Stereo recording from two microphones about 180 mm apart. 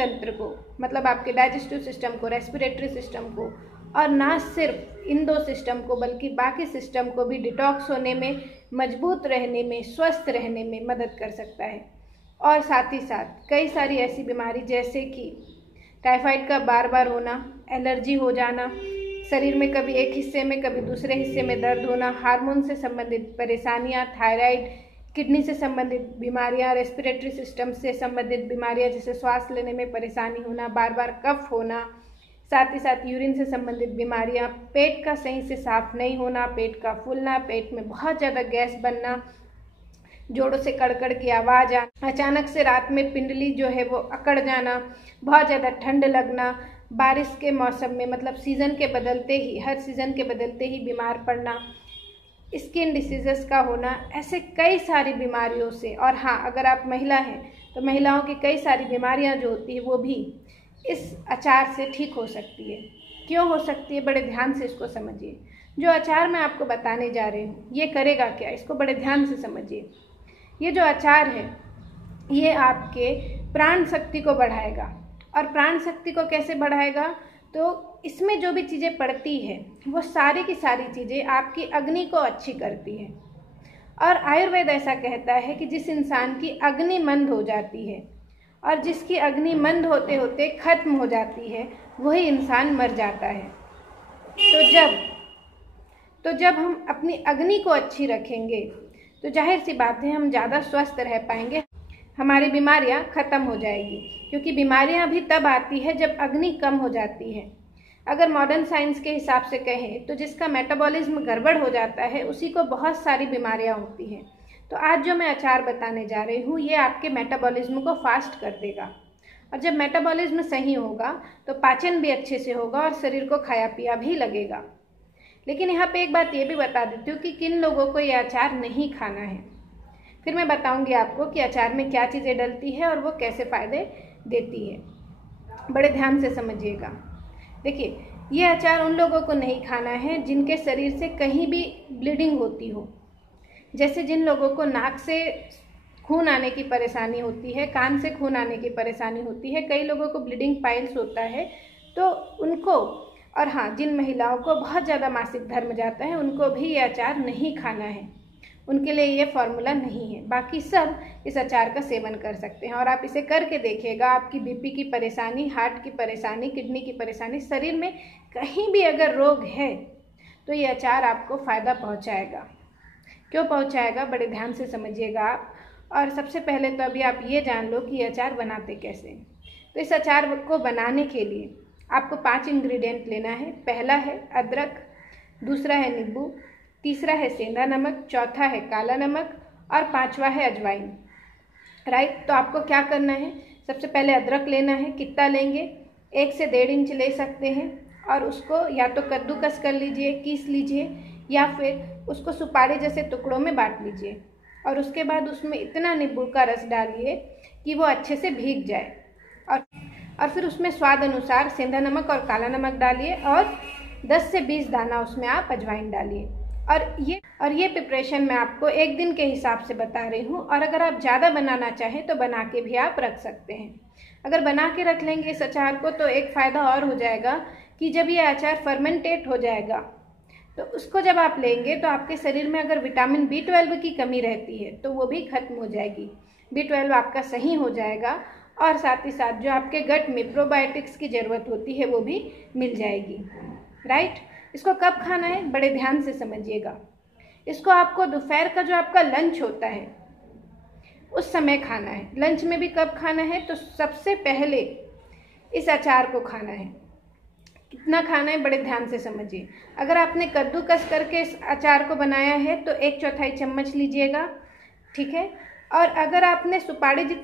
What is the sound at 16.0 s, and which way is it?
A woman's voice, centre (ahead or behind).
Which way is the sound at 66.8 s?
Centre (ahead or behind).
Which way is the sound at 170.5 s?
Centre (ahead or behind).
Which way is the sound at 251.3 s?
Centre (ahead or behind).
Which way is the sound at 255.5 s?
Centre (ahead or behind).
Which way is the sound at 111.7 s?
Centre (ahead or behind).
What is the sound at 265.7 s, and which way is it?
A woman's voice, centre (ahead or behind).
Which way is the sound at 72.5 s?
Centre (ahead or behind).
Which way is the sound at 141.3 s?
20° right (ahead or behind).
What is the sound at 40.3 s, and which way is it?
A woman's voice, centre (ahead or behind).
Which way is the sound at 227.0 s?
Centre (ahead or behind).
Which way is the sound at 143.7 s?
Centre (ahead or behind).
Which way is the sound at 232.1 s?
15° right (ahead or behind).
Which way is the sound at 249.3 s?
Centre (ahead or behind).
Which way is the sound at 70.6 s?
Centre (ahead or behind).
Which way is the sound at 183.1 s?
Centre (ahead or behind).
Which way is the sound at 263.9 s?
Centre (ahead or behind).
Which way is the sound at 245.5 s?
Centre (ahead or behind).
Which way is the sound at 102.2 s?
Centre (ahead or behind).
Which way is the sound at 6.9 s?
Centre (ahead or behind).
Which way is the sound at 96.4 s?
Centre (ahead or behind).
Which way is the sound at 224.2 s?
Centre (ahead or behind).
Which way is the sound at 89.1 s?
Centre (ahead or behind).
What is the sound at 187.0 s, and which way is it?
A woman's voice, centre (ahead or behind).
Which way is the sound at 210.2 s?
Centre (ahead or behind).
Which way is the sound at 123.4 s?
Centre (ahead or behind).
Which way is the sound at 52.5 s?
Centre (ahead or behind).